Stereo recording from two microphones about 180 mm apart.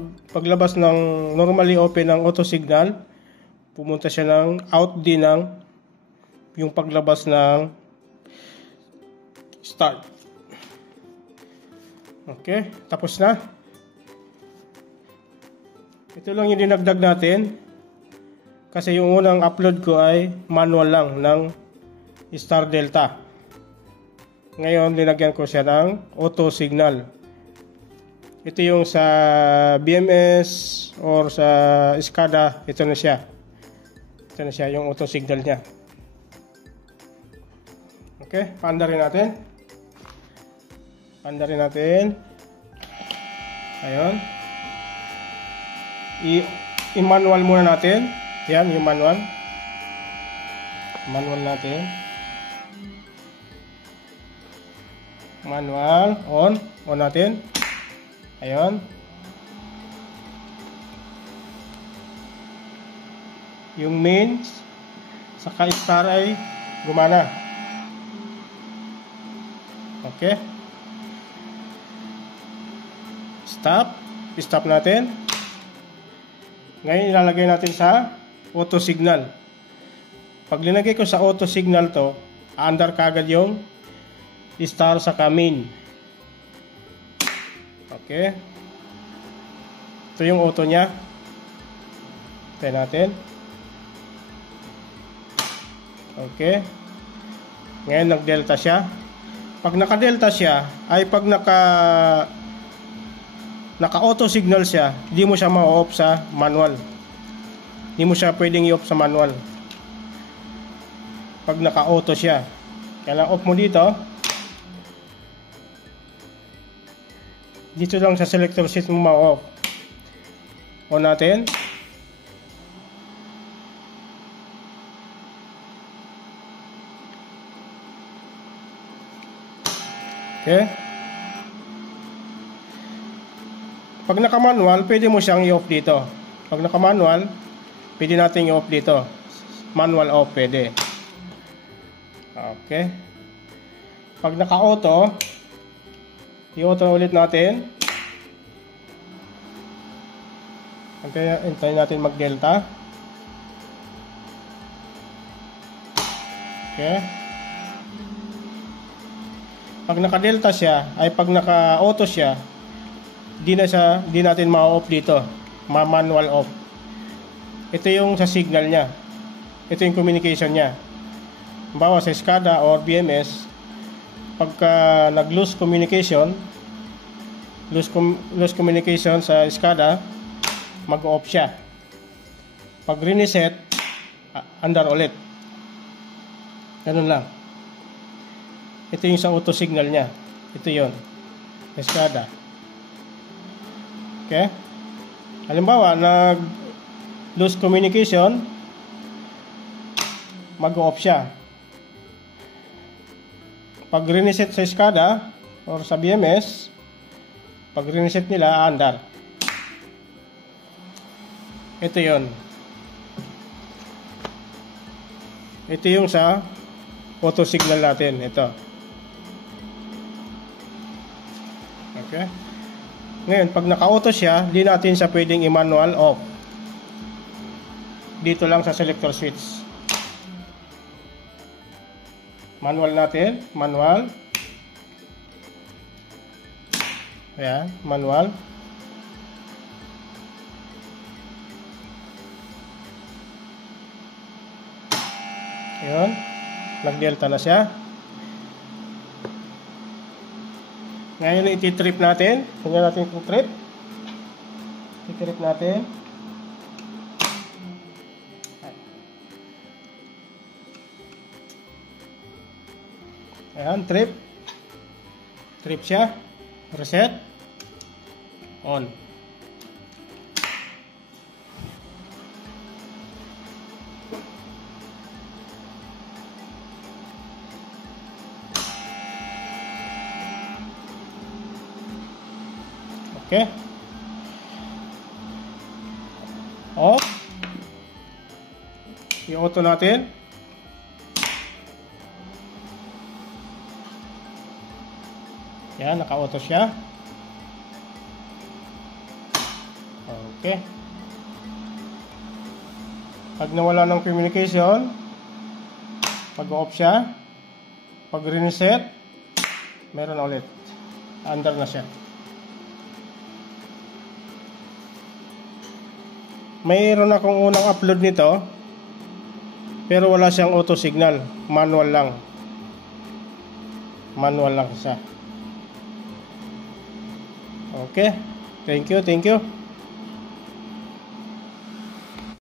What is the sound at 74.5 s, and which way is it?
Speech, 50° left (ahead or behind).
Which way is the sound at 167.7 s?
50° left (ahead or behind).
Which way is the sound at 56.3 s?
60° left (ahead or behind).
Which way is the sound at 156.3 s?
55° right (ahead or behind).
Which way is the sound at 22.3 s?
55° left (ahead or behind).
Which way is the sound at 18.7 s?
65° left (ahead or behind).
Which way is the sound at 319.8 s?
50° left (ahead or behind).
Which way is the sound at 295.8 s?
40° left (ahead or behind).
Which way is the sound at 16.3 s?
65° left (ahead or behind).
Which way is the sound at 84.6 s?
60° left (ahead or behind).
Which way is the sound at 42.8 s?
50° right (ahead or behind).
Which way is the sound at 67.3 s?
50° right (ahead or behind).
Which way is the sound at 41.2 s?
60° left (ahead or behind).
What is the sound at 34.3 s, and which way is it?
Speech, 45° left (ahead or behind).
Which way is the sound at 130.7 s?
50° right (ahead or behind).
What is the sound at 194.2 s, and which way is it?
Speech, 45° left (ahead or behind).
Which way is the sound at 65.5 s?
70° left (ahead or behind).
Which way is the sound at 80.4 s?
55° left (ahead or behind).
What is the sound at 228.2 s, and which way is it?
Speech, 70° left (ahead or behind).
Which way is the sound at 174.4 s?
50° left (ahead or behind).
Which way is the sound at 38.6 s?
70° left (ahead or behind).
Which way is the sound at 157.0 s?
50° right (ahead or behind).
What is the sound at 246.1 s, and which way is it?
Mains hum, 50° right (ahead or behind).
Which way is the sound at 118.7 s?
60° left (ahead or behind).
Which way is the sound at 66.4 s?
50° right (ahead or behind).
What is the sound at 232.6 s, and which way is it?
Speech, 60° left (ahead or behind).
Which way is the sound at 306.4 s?
25° left (ahead or behind).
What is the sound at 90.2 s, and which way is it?
Speech, 55° left (ahead or behind).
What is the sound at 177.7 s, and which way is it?
Speech, 40° left (ahead or behind).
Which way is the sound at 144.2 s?
65° left (ahead or behind).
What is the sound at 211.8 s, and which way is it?
Speech, 50° left (ahead or behind).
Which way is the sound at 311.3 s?
45° left (ahead or behind).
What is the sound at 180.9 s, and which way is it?
Speech, 40° left (ahead or behind).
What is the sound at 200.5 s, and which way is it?
A man's voice, 30° left (ahead or behind).